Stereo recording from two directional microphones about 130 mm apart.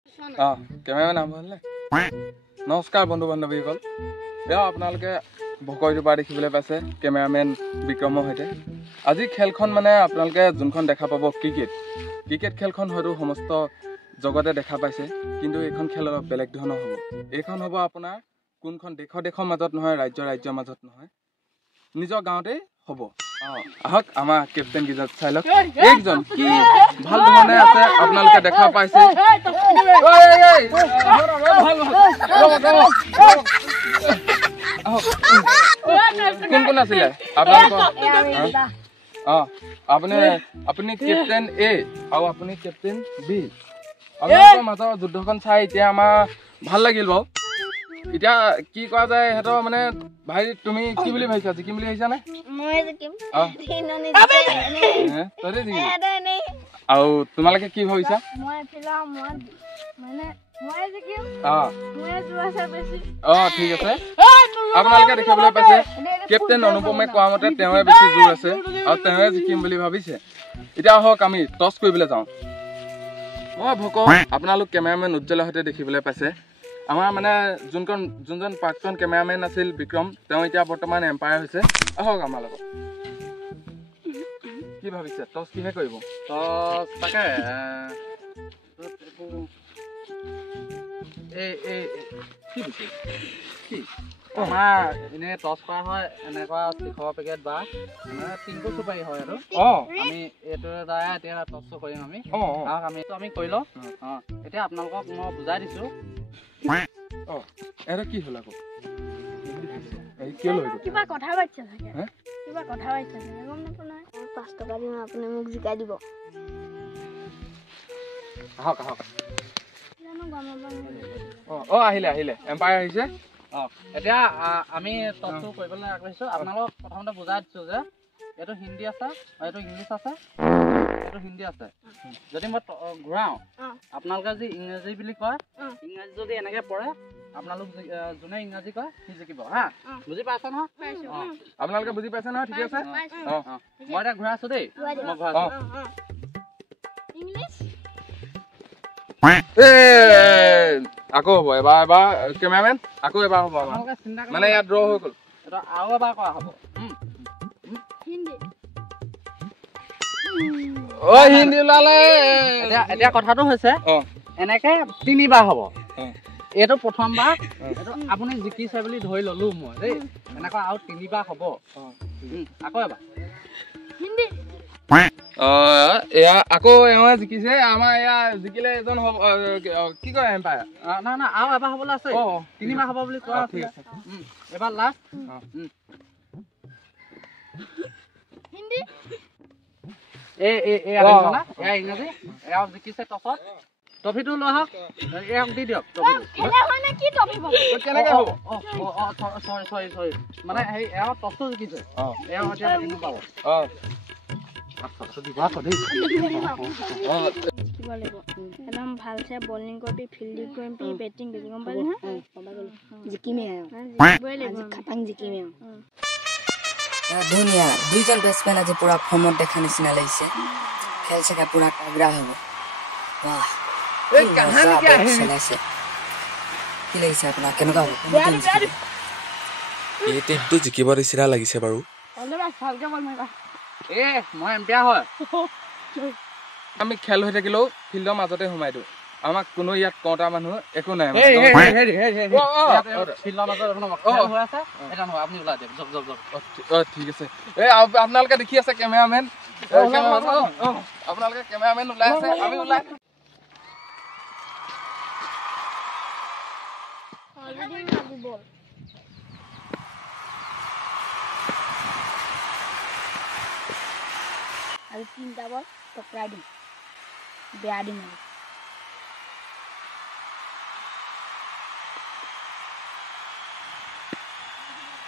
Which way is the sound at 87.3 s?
20° right (ahead or behind).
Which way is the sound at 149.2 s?
Centre (ahead or behind).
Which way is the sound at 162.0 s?
90° right.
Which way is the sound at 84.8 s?
Centre (ahead or behind).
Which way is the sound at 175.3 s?
40° right (ahead or behind).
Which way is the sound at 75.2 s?
35° right (ahead or behind).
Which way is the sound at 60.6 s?
Centre (ahead or behind).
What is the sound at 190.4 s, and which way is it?
Speech, 5° right (ahead or behind).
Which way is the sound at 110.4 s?
5° right (ahead or behind).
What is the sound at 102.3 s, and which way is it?
Speech, 10° right (ahead or behind).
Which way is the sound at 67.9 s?
25° left (ahead or behind).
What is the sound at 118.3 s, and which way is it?
Speech, 5° right (ahead or behind).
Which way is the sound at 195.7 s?
10° right (ahead or behind).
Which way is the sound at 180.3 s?
45° right (ahead or behind).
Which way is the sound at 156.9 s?
20° left (ahead or behind).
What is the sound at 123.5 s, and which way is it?
Speech, 75° right (ahead or behind).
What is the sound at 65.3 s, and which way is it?
Speech, 20° left (ahead or behind).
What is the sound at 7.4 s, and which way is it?
Speech, centre (ahead or behind).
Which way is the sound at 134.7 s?
5° right (ahead or behind).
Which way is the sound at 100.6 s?
35° right (ahead or behind).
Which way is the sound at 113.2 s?
Centre (ahead or behind).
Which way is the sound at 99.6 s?
10° right (ahead or behind).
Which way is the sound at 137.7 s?
10° right (ahead or behind).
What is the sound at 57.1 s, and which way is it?
Speech, 15° left (ahead or behind).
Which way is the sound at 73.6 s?
Centre (ahead or behind).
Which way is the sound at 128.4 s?
35° right (ahead or behind).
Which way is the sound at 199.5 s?
15° left (ahead or behind).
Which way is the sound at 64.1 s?
40° left (ahead or behind).